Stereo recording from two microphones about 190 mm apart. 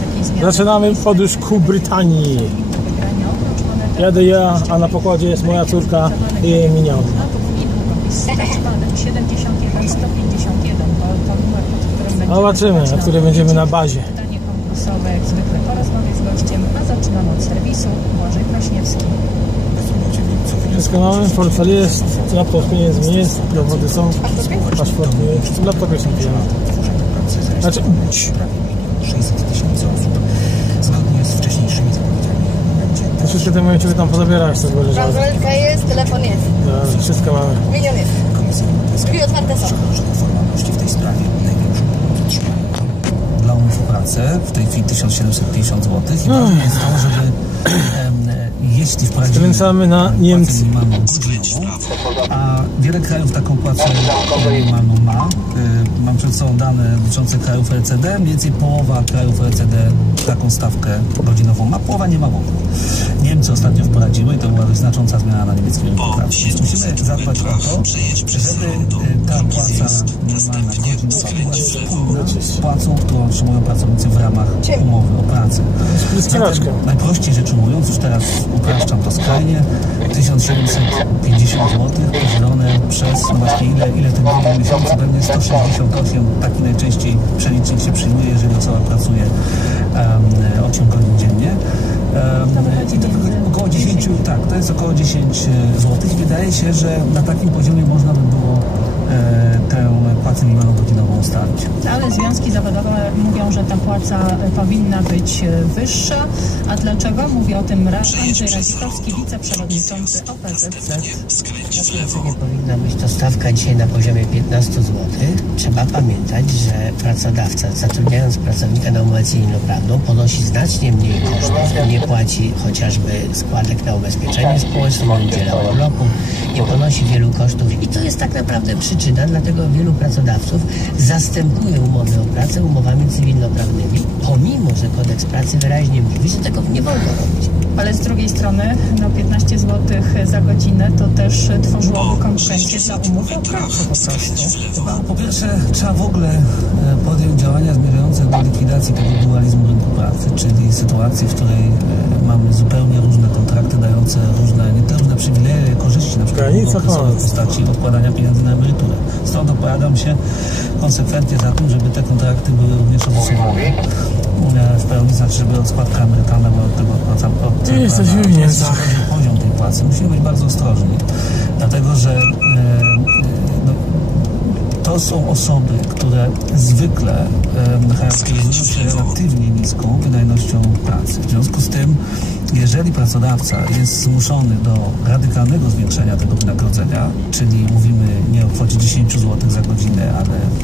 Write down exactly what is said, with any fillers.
Zaczynamy podróż ku Brytanii. Jadę ja, a na pokładzie jest moja córka i jej minion. Zobaczymy, na której będziemy na bazie. Pytanie konkursowe, jak zwykle po rozmowie z gościem, a zaczynamy od serwisu. Błażej Kwaśniewski. Wszystko mamy, portfel jest, laptop z pieniędzmi jest, dowody są, paszport jest, laptop jest napisany. Znaczy, sześćset tysięcy osób. Zgodnie z wcześniejszymi zapowiedziami będzie... Wszystkie te moje ciebie tam pozabierać, co było leżało. Bransoletka jest, telefon jest. No, wszystko mamy. Minion jest. Drzwi otwarte są. Że te formalności w tej sprawie największą pomoc otrzymają. Dla umów o pracę w tej chwili tysiąc siedemset pięćdziesiąt złotych i ważne jest to, żeby jeśli wprowadzimy... Skręcamy na Niemcy. A wiele krajów taką płacę minimalną ma. Mam przed sobą dane dotyczące krajów R C D. Mniej więcej połowa krajów R C D taką stawkę godzinową ma, połowa nie ma w ogóle. Niemcy ostatnio wprowadziły i to była dość znacząca zmiana na niemieckim rynku pracy. Musimy zadbać o to, żeby ta płaca minimalna godzinowa była wspólna z płacą, którą otrzymują pracownicy w ramach umowy o pracę. Zatem, najprościej rzecz ujmując, już teraz upraszczam to skrajnie, tysiąc siedemset pięćdziesiąt złotych podzielone przez, no właśnie ile, ile tych godzin w miesiącu, będzie sto sześćdziesiąt osiem, taki najczęściej przelicznik się przyjmuje, jeżeli osoba pracuje um, osiem godzin dziennie. Um, I to około dziesięć, tak, to jest około dziesięć złotych. Wydaje się, że na takim poziomie można by było e, tę płacę minimalną godzinową ustalić. Ale związki zawodowe mówią, że ta płaca powinna być wyższa. A dlaczego? Mówi o tym Andrzej Radzikowski, wiceprzewodniczący O P Z Z. Nie powinna być to stawka dzisiaj na poziomie piętnaście złotych. Trzeba pamiętać, że pracodawca, zatrudniając pracownika na umowę cywilnoprawną, ponosi znacznie mniej kosztów, nie płaci chociażby składek na ubezpieczenie społeczne, nie udziela urlopu, nie ponosi wielu kosztów i to jest tak naprawdę przyczyna, dlatego wielu pracodawców zastępuje umowy o pracę umowami cywilnoprawnymi, pomimo że kodeks pracy wyraźnie mówi, że tego nie wolno robić. Ale z drugiej strony, no piętnaście złotych za godzinę to też tworzyłoby konkurencję dla umów o pracę po prostu. Chyba po pierwsze trzeba w ogóle podjąć działania zmierzające do likwidacji tego dualizmu rynku pracy, czyli sytuacji, w której mamy zupełnie różne kontrakty dające różne, nie różne przywileje, korzyści, na przykład w postaci odkładania pieniędzy na emeryturę. Stąd opowiadam się konsekwentnie za tym, żeby te kontrakty były również obowiązywane w pełni, znaczy, żeby od składka emerytalna była od tego odpłacana. Jesteśmy w Niemcach. Poziom tej płacy. Musimy być bardzo ostrożni, dlatego że e, no, to są osoby, które zwykle e, charakteryzują się relatywnie niską wydajnością pracy. W związku z tym, jeżeli pracodawca jest zmuszony do radykalnego zwiększenia tego wynagrodzenia, czyli mówimy nie o kwocie dziesięć złotych za godzinę, ale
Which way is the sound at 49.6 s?
10° right (ahead or behind).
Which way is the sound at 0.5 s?
10° right (ahead or behind).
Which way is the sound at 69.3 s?
5° left (ahead or behind).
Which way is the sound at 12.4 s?
15° right (ahead or behind).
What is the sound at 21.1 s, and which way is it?
Speech, 15° right (ahead or behind).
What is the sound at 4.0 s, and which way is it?
Speech, 20° right (ahead or behind).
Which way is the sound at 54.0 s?
25° right (ahead or behind).